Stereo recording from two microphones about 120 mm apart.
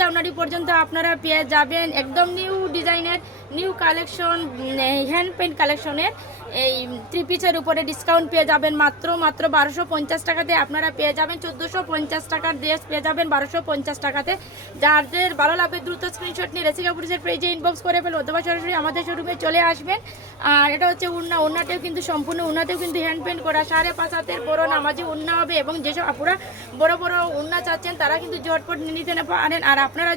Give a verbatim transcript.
টাউনারি পর্যন্ত আপনারা পেয়ে যাবেন একদম নিউ ডিজাইনের নিউ কালেকশন হ্যান্ড পেন্ট কালেকশনের এই থ্রি পিসের উপরে ডিসকাউন্ট পেয়ে যাবেন মাত্র মাত্র বারোশো পঞ্চাশ টাকাতে আপনারা পেয়ে যাবেন চোদ্দোশো পঞ্চাশ টাকার ড্রেস পেয়ে যাবেন বারোশো পঞ্চাশ টাকাতে। যাদের ভালো লাগবে দ্রুত স্ক্রিনশট নিয়ে রেসিকা পুরুষের পেজে ইনবক্স করে ফেলবেন অথবা সরাসরি আমাদের শোরুমে চলে আসবেন। আর এটা হচ্ছে উন্না, উন্নাতেও কিন্তু সম্পূর্ণ উন্নাতেও কিন্তু হ্যান্ড পেন্ট করা সাড়ে পাঁচ হাতের বড় নামাজি উন্না হবে এবং যেসব আপুরা বড় বড় উন্না চাচ্ছেন তারা কিন্তু ঝটপট নিয়ে নিতে পারেন। আর আপনারা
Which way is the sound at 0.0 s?
25° right (ahead or behind).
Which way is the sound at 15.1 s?
20° right (ahead or behind).